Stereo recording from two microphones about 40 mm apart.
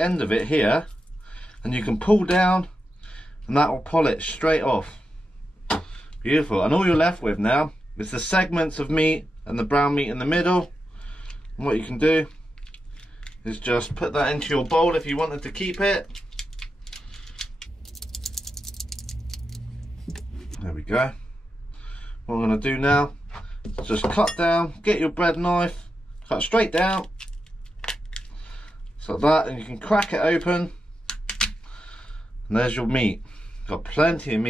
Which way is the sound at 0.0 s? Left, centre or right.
Left.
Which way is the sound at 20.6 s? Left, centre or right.
Left.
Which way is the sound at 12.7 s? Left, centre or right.
Left.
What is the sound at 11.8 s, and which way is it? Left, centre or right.
Speech, left.